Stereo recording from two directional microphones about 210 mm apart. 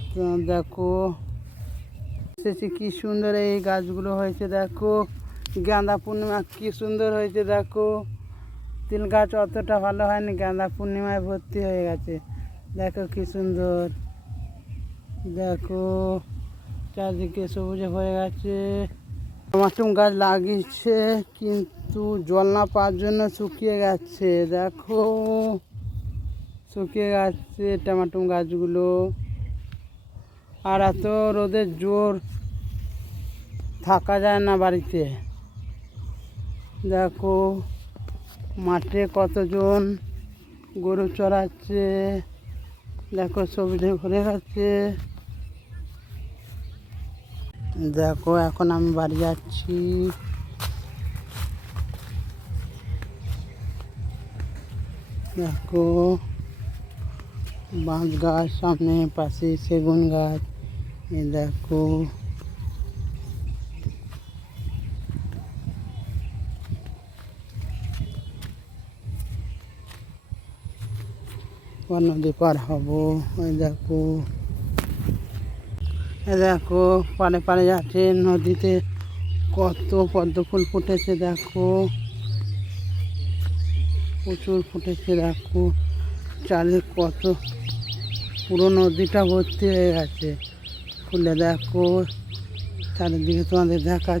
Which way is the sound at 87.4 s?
45° left (ahead or behind).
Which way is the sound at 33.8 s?
15° left (ahead or behind).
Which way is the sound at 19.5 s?
20° left (ahead or behind).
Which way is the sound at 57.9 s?
15° left (ahead or behind).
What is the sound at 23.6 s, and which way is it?
Speech, 15° left (ahead or behind).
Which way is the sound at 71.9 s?
30° left (ahead or behind).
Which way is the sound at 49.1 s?
Centre (ahead or behind).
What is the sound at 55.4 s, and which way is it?
Speech, 10° left (ahead or behind).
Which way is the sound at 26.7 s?
10° left (ahead or behind).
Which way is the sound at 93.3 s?
Centre (ahead or behind).